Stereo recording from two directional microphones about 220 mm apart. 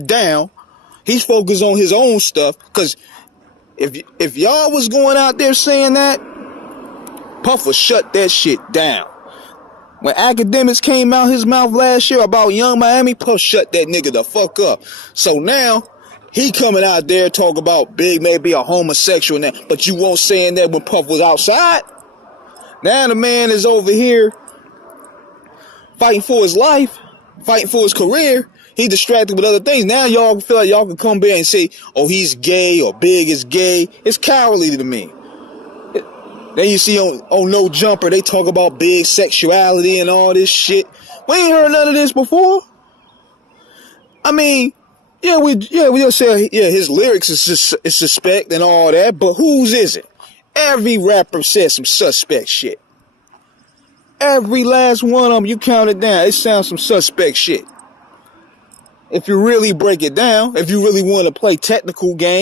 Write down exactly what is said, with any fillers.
down. He's focused on his own stuff. Because if, if y'all was going out there saying that, Puff would shut that shit down. When Academics came out his mouth last year about Young Miami, Puff shut that nigga the fuck up. So now, he coming out there talk about Big may be a homosexual now, but you won't saying that when Puff was outside. Now the man is over here fighting for his life, fighting for his career. He distracted with other things. Now y'all feel like y'all can come back and say, oh, he's gay or Big is gay. It's cowardly to me. Then you see on, on No Jumper, they talk about Big sexuality and all this shit. We ain't heard none of this before. I mean, yeah, we yeah we just say yeah his lyrics is, sus is suspect and all that, but whose is it? Every rapper says some suspect shit. Every last one of them, you count it down, it sounds some suspect shit. If you really break it down, if you really want to play technical game.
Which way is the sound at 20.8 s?
35° left (ahead or behind).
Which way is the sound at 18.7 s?
35° left (ahead or behind).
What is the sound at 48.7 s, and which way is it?
Speech, 45° left (ahead or behind).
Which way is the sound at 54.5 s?
30° left (ahead or behind).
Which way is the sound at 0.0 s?
35° left (ahead or behind).